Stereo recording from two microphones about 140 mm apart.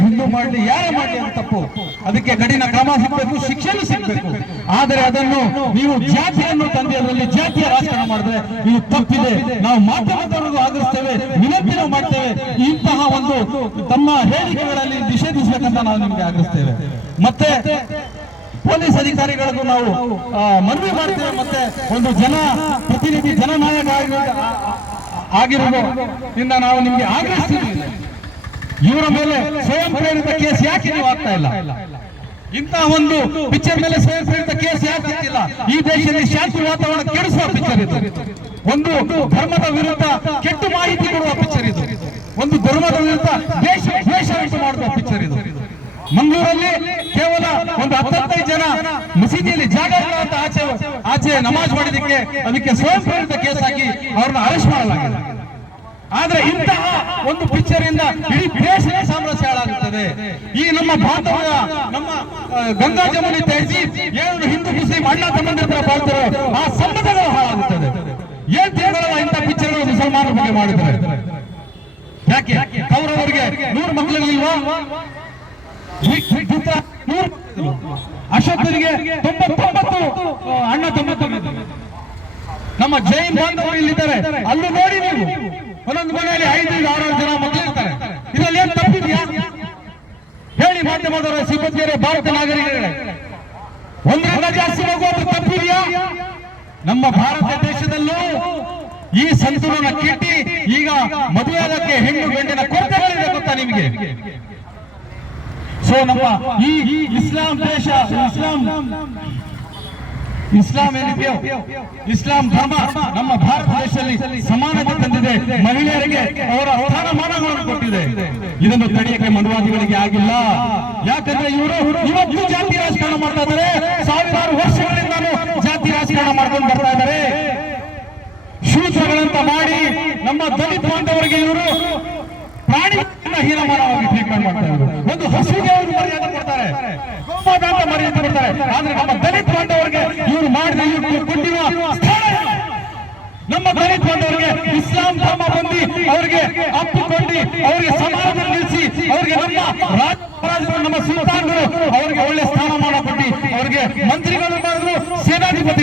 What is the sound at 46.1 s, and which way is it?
A man's voice, 10° left (ahead or behind).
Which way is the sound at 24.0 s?
10° left (ahead or behind).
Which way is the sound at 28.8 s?
10° left (ahead or behind).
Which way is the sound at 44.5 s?
10° left (ahead or behind).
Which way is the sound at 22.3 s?
25° left (ahead or behind).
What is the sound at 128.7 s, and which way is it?
A man's voice, 10° left (ahead or behind).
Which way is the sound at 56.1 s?
10° left (ahead or behind).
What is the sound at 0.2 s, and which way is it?
A man's voice, 15° left (ahead or behind).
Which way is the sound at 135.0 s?
10° left (ahead or behind).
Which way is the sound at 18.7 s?
20° left (ahead or behind).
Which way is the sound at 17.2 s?
45° left (ahead or behind).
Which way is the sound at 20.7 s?
25° left (ahead or behind).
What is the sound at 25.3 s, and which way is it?
A man's voice, 5° left (ahead or behind).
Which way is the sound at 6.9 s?
50° left (ahead or behind).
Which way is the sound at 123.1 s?
15° left (ahead or behind).